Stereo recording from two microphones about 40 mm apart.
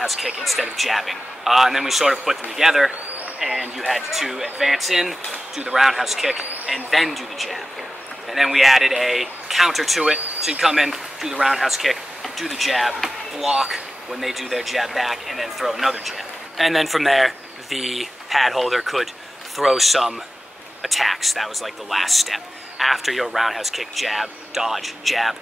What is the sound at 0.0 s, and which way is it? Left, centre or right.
Speech, centre.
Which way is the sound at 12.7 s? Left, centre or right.
Centre.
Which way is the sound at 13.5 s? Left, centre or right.
Centre.